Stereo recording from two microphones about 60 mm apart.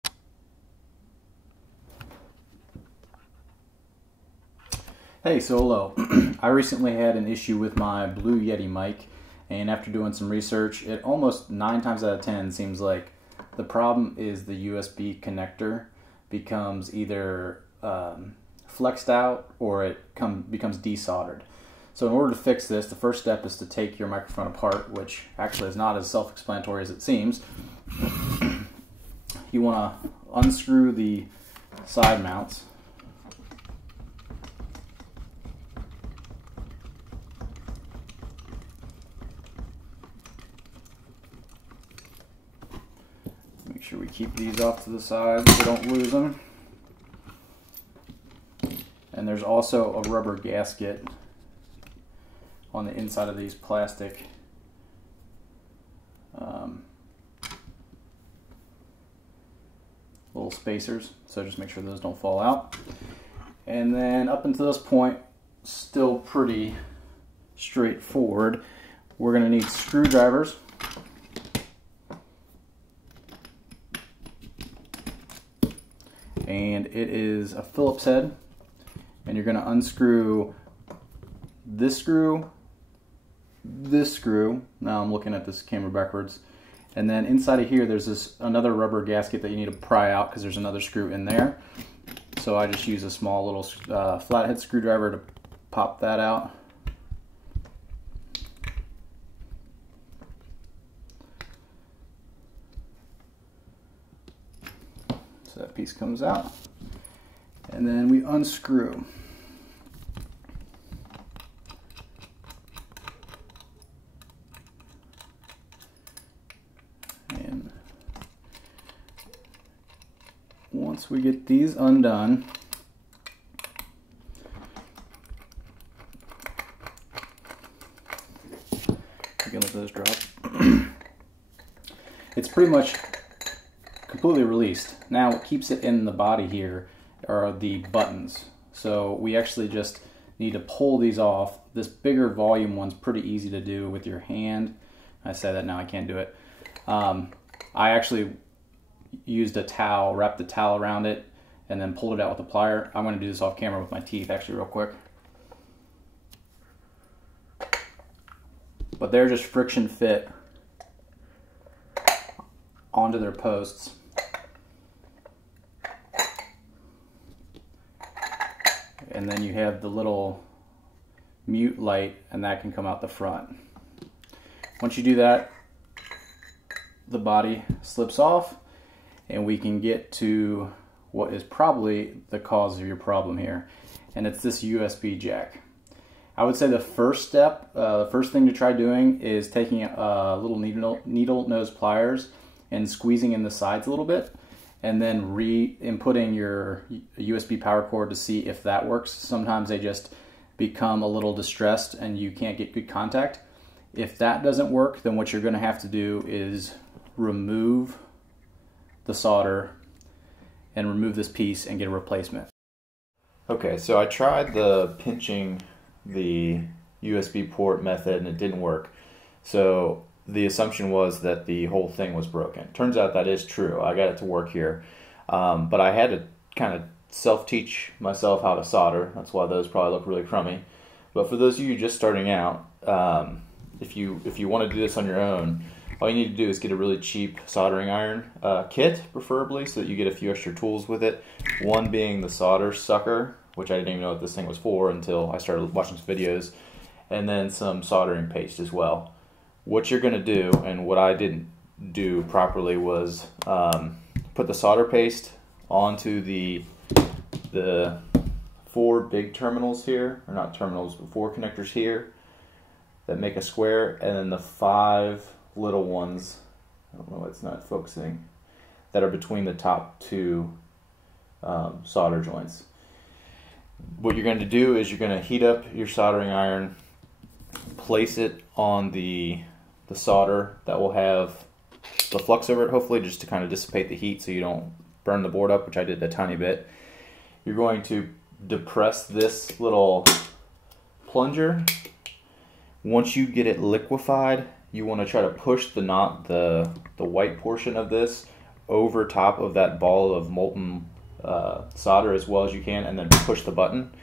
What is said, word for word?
Hey, so hello. I recently had an issue with my Blue Yeti mic, and after doing some research, it almost nine times out of ten seems like the problem is the U S B connector becomes either um, flexed out or it come, becomes desoldered. So in order to fix this, the first step is to take your microphone apart, which actually is not as self-explanatory as it seems. You want to unscrew the side mounts. Make sure we keep these off to the side so we don't lose them. And there's also a rubber gasket on the inside of these plastic um, little spacers, so just make sure those don't fall out. And then up until this point, still pretty straightforward. We're going to need screwdrivers. And it is a Phillips head, and you're going to unscrew this screw, this screw, now I'm looking at this camera backwards, and then inside of here there's this another rubber gasket that you need to pry out because there's another screw in there. So I just use a small little uh, flathead screwdriver to pop that out. So that piece comes out, and then we unscrew. And once we get these undone, we can let those drop. It's pretty much completely released. Now what keeps it in the body here are the buttons. So we actually just need to pull these off. This bigger volume one's pretty easy to do with your hand. I say that now, I can't do it. Um, I actually used a towel, wrapped the towel around it, and then pulled it out with a plier. I'm going to do this off camera with my teeth actually real quick. but they're just friction fit onto their posts. And then you have the little mute light, and that can come out the front. Once you do that, the body slips off, and we can get to what is probably the cause of your problem here, and it's this U S B jack. I would say the first step, uh, the first thing to try doing is taking a little needle, needle nose pliers and squeezing in the sides a little bit, and then re-inputting your U S B power cord to see if that works. Sometimes they just become a little distressed and you can't get good contact. If that doesn't work, then what you're going to have to do is remove the solder and remove this piece and get a replacement. Okay, so I tried the pinching the U S B port method and it didn't work. So the assumption was that the whole thing was broken. Turns out that is true. I got it to work here. Um, but I had to kind of self-teach myself how to solder. That's why those probably look really crummy. But for those of you just starting out, um, if you if you want to do this on your own, all you need to do is get a really cheap soldering iron uh, kit, preferably, so that you get a few extra tools with it. One being the solder sucker, which I didn't even know what this thing was for until I started watching some videos, and then some soldering paste as well. What you're going to do, and what I didn't do properly, was um, put the solder paste onto the the four big terminals here, or not terminals, but four connectors here that make a square, and then the five little ones, I don't know why it's not focusing, that are between the top two um, solder joints. What you're going to do is you're going to heat up your soldering iron, place it on the the solder that will have the flux over it, hopefully, just to kind of dissipate the heat so you don't burn the board up, which I did a tiny bit. You're going to depress this little plunger. Once you get it liquefied, you want to try to push the knot, the the white portion of this over top of that ball of molten uh, solder as well as you can, and then push the button.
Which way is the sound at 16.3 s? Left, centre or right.
Right.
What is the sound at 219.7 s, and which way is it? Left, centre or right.
Speech, left.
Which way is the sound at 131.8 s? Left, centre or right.
Right.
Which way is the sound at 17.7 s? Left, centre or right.
Right.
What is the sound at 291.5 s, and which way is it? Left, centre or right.
Finger snapping, left.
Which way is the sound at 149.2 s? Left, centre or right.
Right.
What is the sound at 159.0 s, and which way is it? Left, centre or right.
Speech, right.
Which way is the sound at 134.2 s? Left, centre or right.
Right.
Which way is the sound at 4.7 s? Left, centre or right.
Right.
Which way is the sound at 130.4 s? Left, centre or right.
Right.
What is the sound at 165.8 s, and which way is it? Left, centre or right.
Cutlery, right.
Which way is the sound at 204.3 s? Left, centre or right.
Right.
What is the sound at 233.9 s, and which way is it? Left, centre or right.
Speech, left.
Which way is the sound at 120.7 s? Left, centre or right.
Right.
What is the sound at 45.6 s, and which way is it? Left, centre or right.
Speech, centre.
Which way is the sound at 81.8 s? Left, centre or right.
Right.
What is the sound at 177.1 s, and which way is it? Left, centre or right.
Speech, right.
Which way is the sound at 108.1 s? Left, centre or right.
Right.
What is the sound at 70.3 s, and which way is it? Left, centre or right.
Speech, right.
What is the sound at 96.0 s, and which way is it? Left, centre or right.
Speech, right.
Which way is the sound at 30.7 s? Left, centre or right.
Right.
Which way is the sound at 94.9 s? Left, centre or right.
Right.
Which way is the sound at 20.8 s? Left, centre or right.
Right.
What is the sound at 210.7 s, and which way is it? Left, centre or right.
Speech, right.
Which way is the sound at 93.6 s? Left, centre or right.
Right.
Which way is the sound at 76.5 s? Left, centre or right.
Right.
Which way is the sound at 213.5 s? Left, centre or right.
Left.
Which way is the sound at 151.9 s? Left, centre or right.
Right.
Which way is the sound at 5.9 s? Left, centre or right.
Right.